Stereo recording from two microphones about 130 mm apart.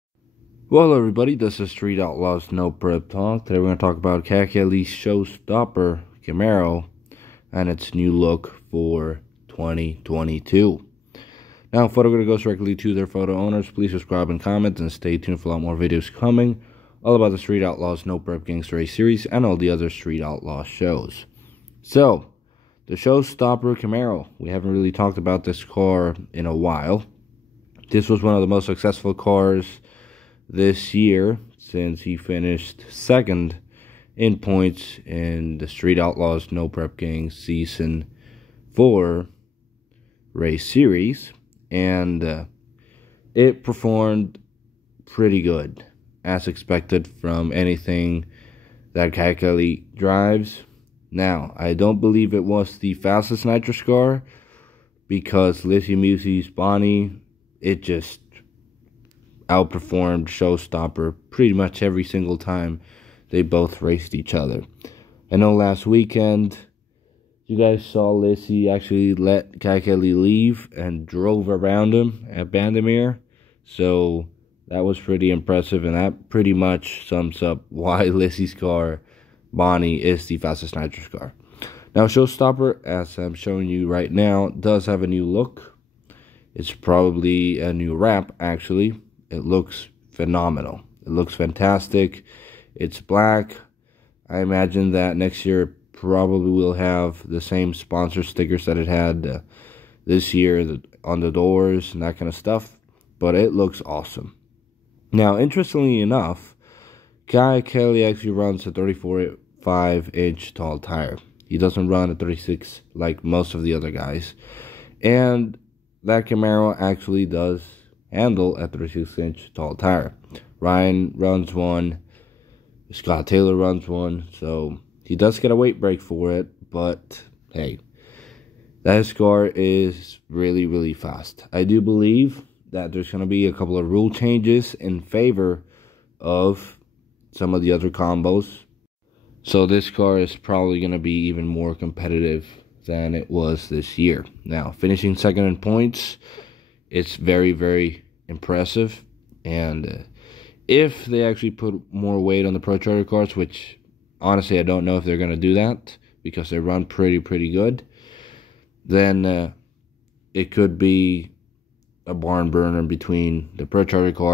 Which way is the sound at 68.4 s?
35° left (ahead or behind).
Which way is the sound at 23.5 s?
20° left (ahead or behind).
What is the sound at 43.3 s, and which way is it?
Speech, 30° left (ahead or behind).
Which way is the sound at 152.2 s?
30° left (ahead or behind).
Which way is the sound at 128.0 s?
15° left (ahead or behind).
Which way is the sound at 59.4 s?
20° left (ahead or behind).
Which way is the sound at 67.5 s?
65° left (ahead or behind).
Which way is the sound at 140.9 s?
35° left (ahead or behind).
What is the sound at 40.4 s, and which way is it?
Speech, 10° left (ahead or behind).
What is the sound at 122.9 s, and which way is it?
Speech, 30° left (ahead or behind).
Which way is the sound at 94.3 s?
20° left (ahead or behind).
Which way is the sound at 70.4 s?
15° left (ahead or behind).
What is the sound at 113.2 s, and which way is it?
Speech, 10° left (ahead or behind).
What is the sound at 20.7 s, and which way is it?
Speech, 25° left (ahead or behind).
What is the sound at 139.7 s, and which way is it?
Speech, 50° left (ahead or behind).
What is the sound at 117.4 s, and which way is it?
Speech, 15° left (ahead or behind).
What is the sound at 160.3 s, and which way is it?
Speech, 25° left (ahead or behind).